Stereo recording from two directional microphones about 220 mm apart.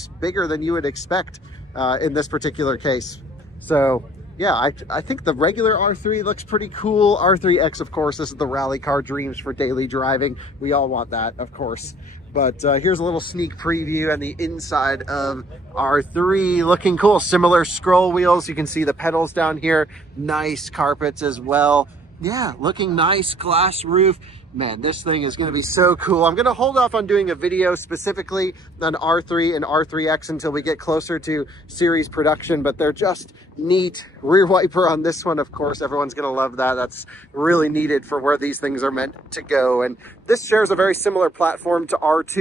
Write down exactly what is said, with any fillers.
bigger than you would expect uh, in this particular case. So yeah, I, I think the regular R three looks pretty cool. R three X, of course, this is the rally car dreams for daily driving. We all want that, of course. But uh, here's a little sneak preview on the inside of R three, looking cool. Similar scroll wheels. You can see the pedals down here. Nice carpets as well. Yeah, looking nice. Glass roof. Man, this thing is going to be so cool. I'm going to hold off on doing a video specifically on R three and R three X until we get closer to series production, but they're just neat. Rear wiper on this one, of course. Everyone's going to love that. That's really needed for where these things are meant to go. And this shares a very similar platform to R two.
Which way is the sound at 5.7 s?
35° left (ahead or behind).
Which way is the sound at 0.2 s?
15° left (ahead or behind).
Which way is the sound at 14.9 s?
Centre (ahead or behind).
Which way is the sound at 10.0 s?
30° left (ahead or behind).